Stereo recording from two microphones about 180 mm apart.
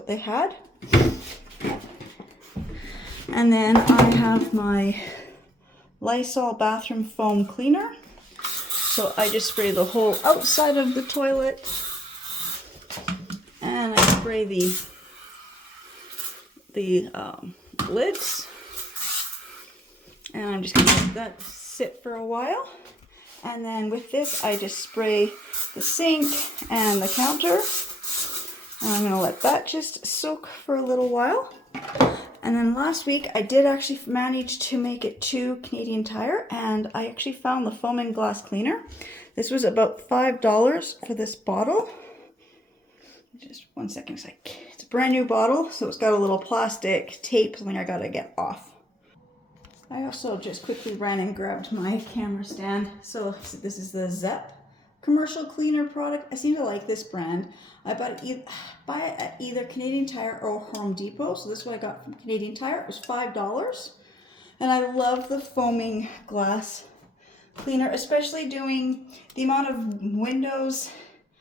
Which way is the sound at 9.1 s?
Centre (ahead or behind).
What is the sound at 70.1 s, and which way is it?
A woman's voice, 40° left (ahead or behind).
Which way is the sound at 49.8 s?
25° left (ahead or behind).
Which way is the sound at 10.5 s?
25° left (ahead or behind).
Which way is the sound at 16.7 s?
5° left (ahead or behind).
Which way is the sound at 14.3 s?
Centre (ahead or behind).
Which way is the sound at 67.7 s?
35° left (ahead or behind).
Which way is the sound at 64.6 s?
25° left (ahead or behind).